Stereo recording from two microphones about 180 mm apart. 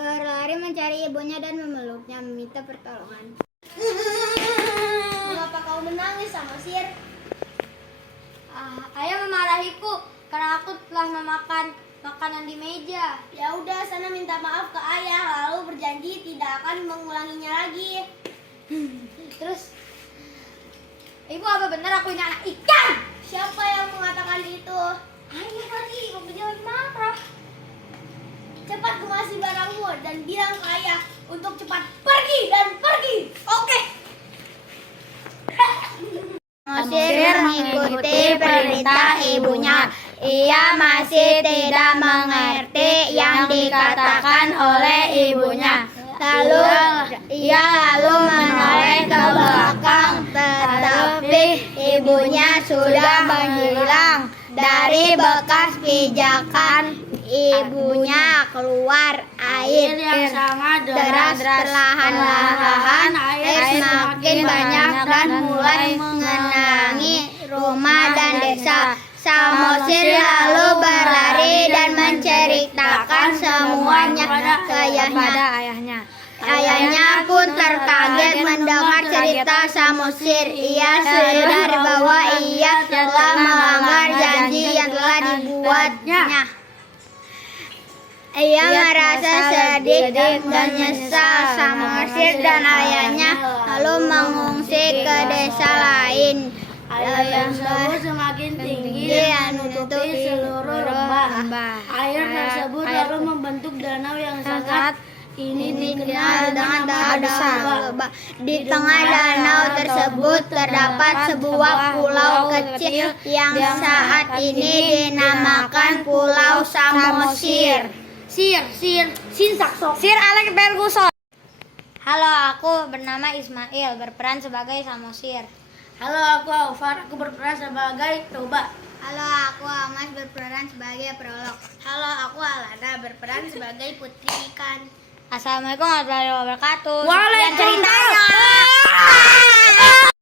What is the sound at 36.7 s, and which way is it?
A child's voice, 5° right (ahead or behind).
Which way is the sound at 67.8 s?
Centre (ahead or behind).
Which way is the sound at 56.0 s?
5° right (ahead or behind).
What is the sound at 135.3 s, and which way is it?
A woman's voice, 5° left (ahead or behind).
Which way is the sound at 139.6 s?
25° right (ahead or behind).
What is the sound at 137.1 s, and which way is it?
A child's voice, 5° right (ahead or behind).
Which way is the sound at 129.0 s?
15° right (ahead or behind).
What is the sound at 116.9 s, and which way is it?
A woman's voice, centre (ahead or behind).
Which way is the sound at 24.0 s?
30° right (ahead or behind).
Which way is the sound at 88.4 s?
5° right (ahead or behind).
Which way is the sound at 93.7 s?
10° right (ahead or behind).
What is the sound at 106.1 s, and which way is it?
Child singing, 5° right (ahead or behind).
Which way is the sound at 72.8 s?
Centre (ahead or behind).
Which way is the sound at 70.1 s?
5° right (ahead or behind).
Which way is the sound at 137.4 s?
10° left (ahead or behind).